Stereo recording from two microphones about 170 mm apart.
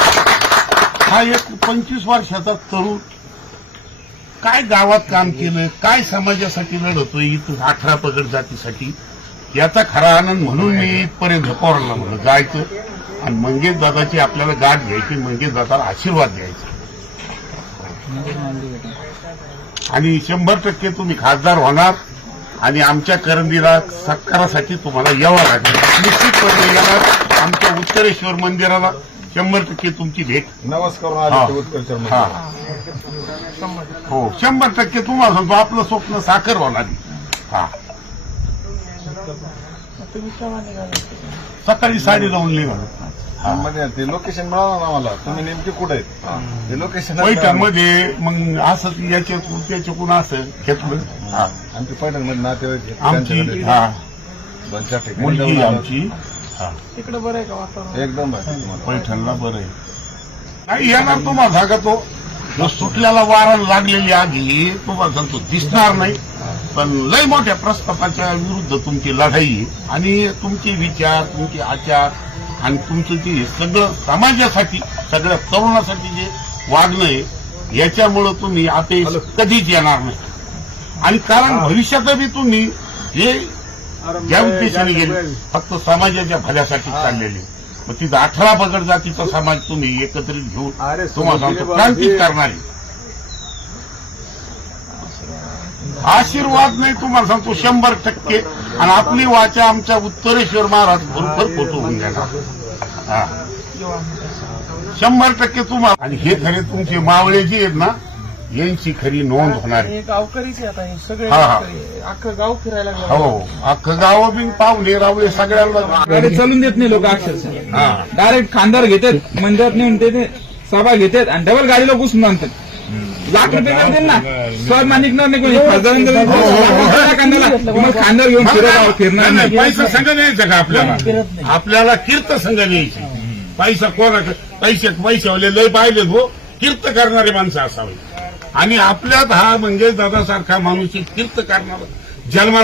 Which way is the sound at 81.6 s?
40° right (ahead or behind).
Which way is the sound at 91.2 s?
10° right (ahead or behind).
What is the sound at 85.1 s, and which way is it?
Speech, 10° right (ahead or behind).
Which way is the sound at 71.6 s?
35° right (ahead or behind).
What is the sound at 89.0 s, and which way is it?
A man's voice, 35° right (ahead or behind).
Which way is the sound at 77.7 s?
30° right (ahead or behind).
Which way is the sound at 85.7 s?
40° right (ahead or behind).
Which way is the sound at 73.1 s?
40° right (ahead or behind).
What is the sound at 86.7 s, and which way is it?
Speech, 25° right (ahead or behind).